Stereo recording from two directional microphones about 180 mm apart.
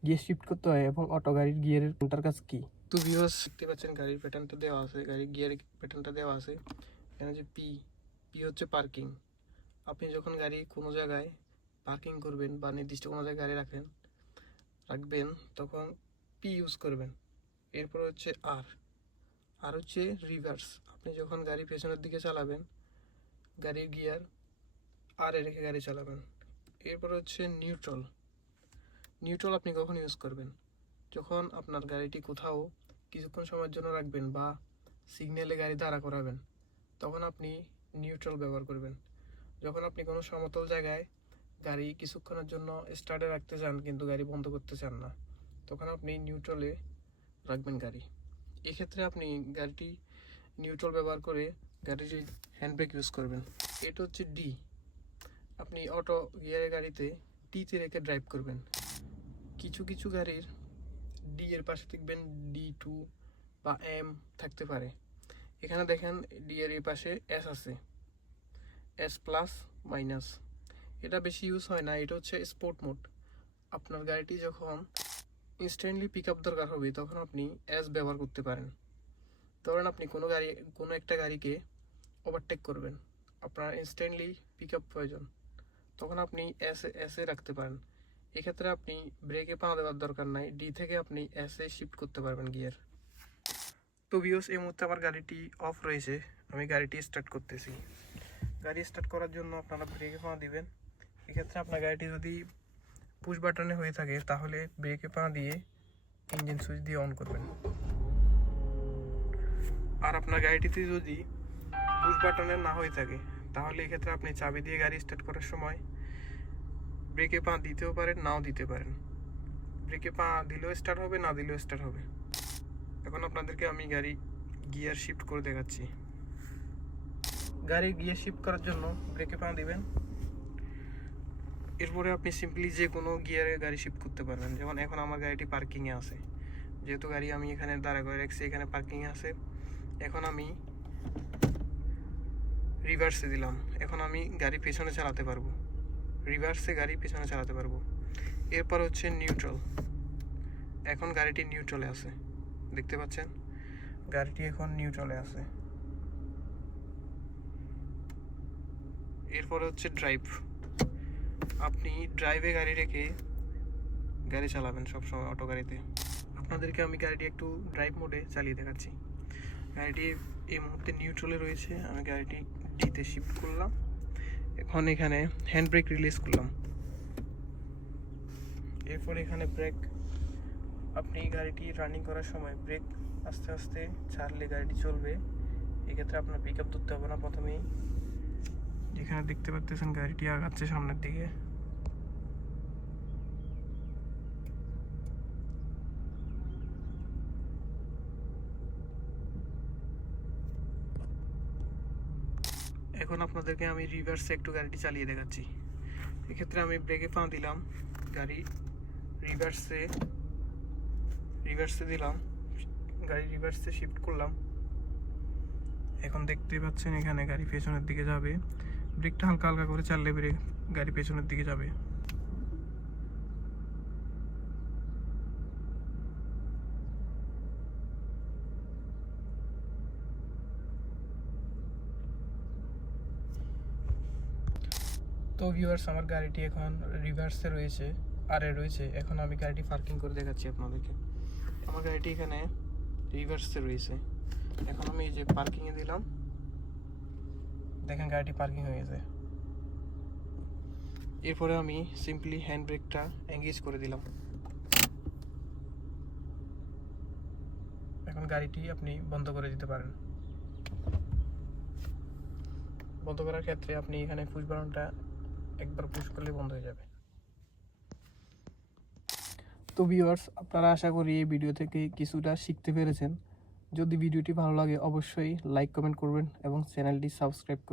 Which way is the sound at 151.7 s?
Centre (ahead or behind).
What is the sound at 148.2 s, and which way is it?
Speech, centre (ahead or behind).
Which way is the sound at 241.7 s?
15° right (ahead or behind).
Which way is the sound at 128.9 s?
20° right (ahead or behind).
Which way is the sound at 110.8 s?
Centre (ahead or behind).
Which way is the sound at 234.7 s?
Centre (ahead or behind).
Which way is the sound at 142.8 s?
5° right (ahead or behind).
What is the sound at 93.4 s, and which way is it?
Single-lens reflex camera, centre (ahead or behind).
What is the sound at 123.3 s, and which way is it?
Speech, 5° left (ahead or behind).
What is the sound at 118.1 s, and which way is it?
Speech, centre (ahead or behind).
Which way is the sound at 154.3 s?
20° right (ahead or behind).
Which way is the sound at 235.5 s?
Centre (ahead or behind).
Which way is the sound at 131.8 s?
Centre (ahead or behind).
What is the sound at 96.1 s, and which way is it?
Speech, 20° right (ahead or behind).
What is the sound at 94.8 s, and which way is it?
A man's voice, centre (ahead or behind).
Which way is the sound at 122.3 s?
Centre (ahead or behind).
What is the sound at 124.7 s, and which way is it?
Speech, 50° left (ahead or behind).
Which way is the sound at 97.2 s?
10° right (ahead or behind).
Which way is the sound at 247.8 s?
Centre (ahead or behind).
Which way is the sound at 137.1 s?
5° right (ahead or behind).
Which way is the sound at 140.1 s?
5° right (ahead or behind).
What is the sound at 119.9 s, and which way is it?
Speech, centre (ahead or behind).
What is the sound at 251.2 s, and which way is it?
Speech, 10° right (ahead or behind).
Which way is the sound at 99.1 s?
15° right (ahead or behind).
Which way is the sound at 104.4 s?
20° right (ahead or behind).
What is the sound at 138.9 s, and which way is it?
Vehicle, centre (ahead or behind).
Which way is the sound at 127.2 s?
Centre (ahead or behind).